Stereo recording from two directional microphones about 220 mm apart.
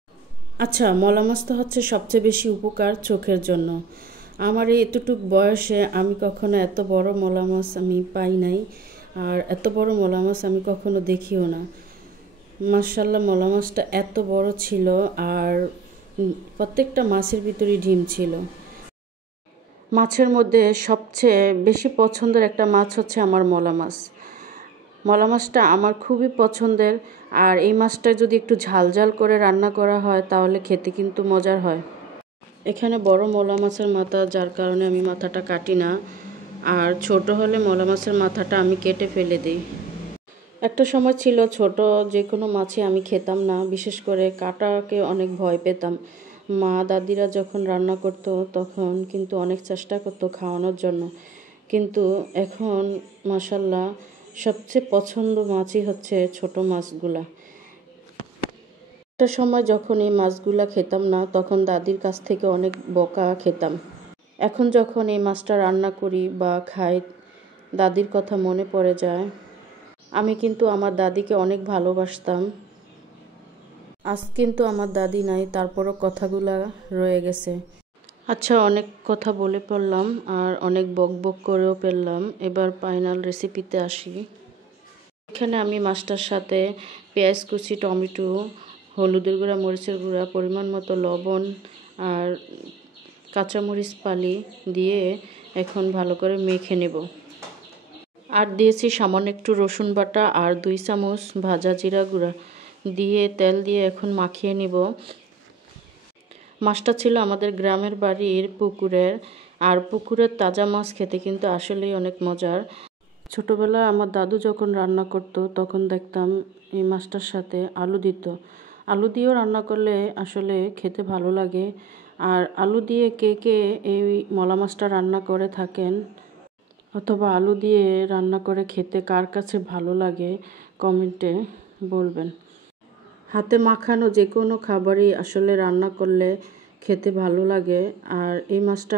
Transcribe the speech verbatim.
আচ্ছা, মলা মাছ তো হচ্ছে সবচেয়ে বেশি উপকার চোখের জন্য। আমার এই এতটুক বয়সে আমি কখনো এত বড় মলা মাছ আমি পাই নাই, আর এত বড় মলা মাছ আমি কখনো দেখিও না। মাশাআল্লাহ, মলা মাছটা এত বড় ছিল, আর প্রত্যেকটা মাছের ভিতরে ডিম ছিল। মাছের মধ্যে সবচেয়ে বেশি পছন্দের একটা মাছ হচ্ছে আমার মলা মাছ। মলা মাছটা আমার খুবই পছন্দের, আর এই মাছটা যদি একটু ঝাল ঝাল করে রান্না করা হয় তাহলে খেতে কিন্তু মজার হয়। এখানে বড় মলা মাছের মাথা, যার কারণে আমি মাথাটা কাটি না, আর ছোট হলে মলা মাছের মাথাটা আমি কেটে ফেলে দিই। একটা সময় ছিল ছোট যে কোনো মাছই আমি খেতাম না, বিশেষ করে কাটাকে অনেক ভয় পেতাম। মা দাদিরা যখন রান্না করতো তখন কিন্তু অনেক চেষ্টা করতো খাওয়ানোর জন্য, কিন্তু এখন মাশাআল্লাহ সবচেয়ে পছন্দ মাছই হচ্ছে ছোট মাছগুলা। একটা সময় যখন এই মাছগুলা খেতাম না তখন দাদির কাছ থেকে অনেক বকা খেতাম। এখন যখন এই মাছটা রান্না করি বা খাই, দাদির কথা মনে পড়ে যায়। আমি কিন্তু আমার দাদিকে অনেক ভালোবাসতাম। আজ কিন্তু আমার দাদি নাই, তারপরও কথাগুলা রয়ে গেছে। আচ্ছা, অনেক কথা বলে পড়লাম আর অনেক বক বক করেও ফেললাম। এবার ফাইনাল রেসিপিতে আসি। এখানে আমি মাছটার সাথে পেঁয়াজ কুচি, টমেটো, হলুদের গুঁড়া, মরিচের গুঁড়া, পরিমাণ মতো লবণ আর কাঁচামরিচ ফালি দিয়ে এখন ভালো করে মেখে নেব। আর দিয়েছি সামান্য একটু রসুন বাটা আর দুই চামচ ভাজা জিরা গুঁড়া দিয়ে তেল দিয়ে এখন মাখিয়ে নিব। মাছটা ছিল আমাদের গ্রামের বাড়ির পুকুরের, আর পুকুরের তাজা মাছ খেতে কিন্তু আসলেই অনেক মজার। ছোটোবেলায় আমার দাদু যখন রান্না করতো তখন দেখতাম এই মাছটার সাথে আলু দিত। আলু দিয়েও রান্না করলে আসলে খেতে ভালো লাগে। আর আলু দিয়ে কে কে এই মলা মাছটা রান্না করে থাকেন, অথবা আলু দিয়ে রান্না করে খেতে কার কাছে ভালো লাগে কমেন্টে বলবেন। হাতে মাখানো যে কোনো খাবারই আসলে রান্না করলে খেতে ভালো লাগে। আর এই মাছটা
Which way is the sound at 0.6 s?
45° right (ahead or behind).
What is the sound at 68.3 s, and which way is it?
Speech, 20° right (ahead or behind).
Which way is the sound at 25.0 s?
35° right (ahead or behind).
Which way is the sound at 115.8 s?
40° right (ahead or behind).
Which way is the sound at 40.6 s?
35° right (ahead or behind).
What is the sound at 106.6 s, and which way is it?
A woman's voice, 30° right (ahead or behind).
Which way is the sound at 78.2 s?
35° right (ahead or behind).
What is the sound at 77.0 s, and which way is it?
A woman's voice, 60° right (ahead or behind).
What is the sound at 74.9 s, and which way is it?
A woman's voice, 55° right (ahead or behind).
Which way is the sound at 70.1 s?
60° right (ahead or behind).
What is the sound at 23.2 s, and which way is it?
Speech, 35° right (ahead or behind).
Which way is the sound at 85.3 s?
25° right (ahead or behind).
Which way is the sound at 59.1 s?
30° right (ahead or behind).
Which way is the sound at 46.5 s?
35° right (ahead or behind).